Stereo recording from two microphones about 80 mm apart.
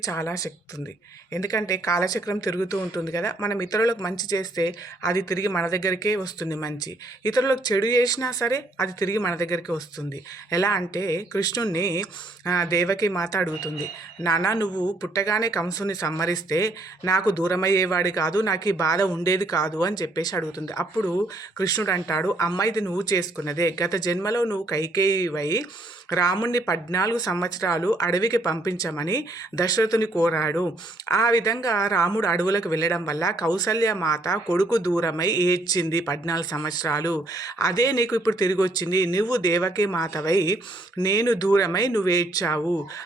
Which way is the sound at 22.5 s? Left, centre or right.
Left.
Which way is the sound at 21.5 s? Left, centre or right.
Left.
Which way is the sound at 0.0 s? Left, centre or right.
Left.